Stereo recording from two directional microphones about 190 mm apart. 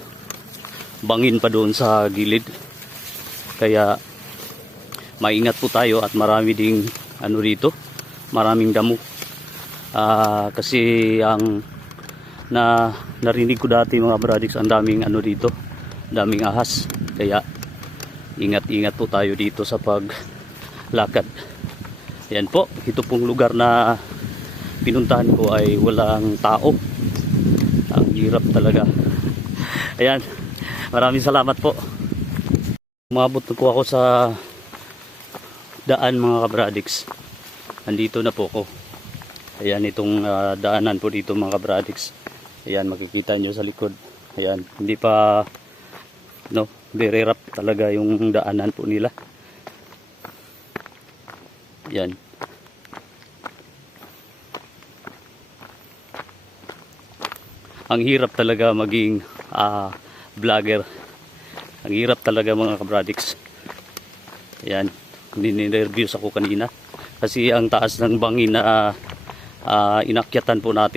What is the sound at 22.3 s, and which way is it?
Speech, 5° left (ahead or behind).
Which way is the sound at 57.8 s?
Centre (ahead or behind).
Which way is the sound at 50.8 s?
Centre (ahead or behind).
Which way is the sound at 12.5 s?
Centre (ahead or behind).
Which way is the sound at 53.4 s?
15° left (ahead or behind).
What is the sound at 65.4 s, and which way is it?
Speech, centre (ahead or behind).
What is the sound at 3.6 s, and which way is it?
Speech, centre (ahead or behind).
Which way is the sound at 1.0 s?
5° right (ahead or behind).